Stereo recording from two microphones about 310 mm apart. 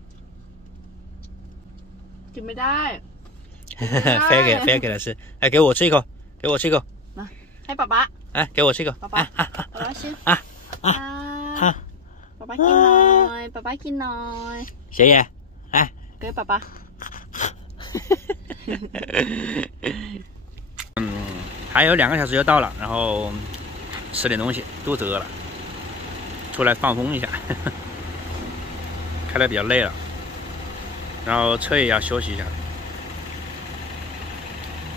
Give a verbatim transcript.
กินไม่ได้飞给飞给老师，来给我吃一口，给我吃一口。来，ให้ป๊าป๊า哎，给我吃一口。ป๊าป๊าป๊าป๊าชิมอ่ะอ่ะป๊าป๊ากินหน่อยป๊าป๊ากินหน่อย谁也来给ป๊าป๊า嗯，还有两个小时就到了，然后吃点东西，肚子饿了，出来放风一下，开得比较累了，然后车也要休息一下。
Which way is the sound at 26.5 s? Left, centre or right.
Centre.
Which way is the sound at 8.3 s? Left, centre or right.
Centre.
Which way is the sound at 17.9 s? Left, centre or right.
Centre.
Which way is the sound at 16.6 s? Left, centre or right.
Left.